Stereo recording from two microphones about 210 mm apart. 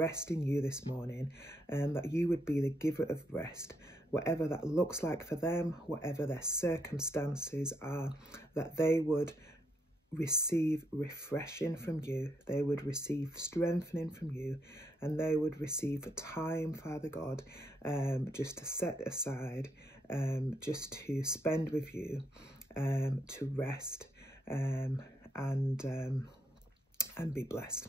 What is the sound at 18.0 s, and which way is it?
Speech, 10° left (ahead or behind).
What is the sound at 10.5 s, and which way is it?
Speech, 10° left (ahead or behind).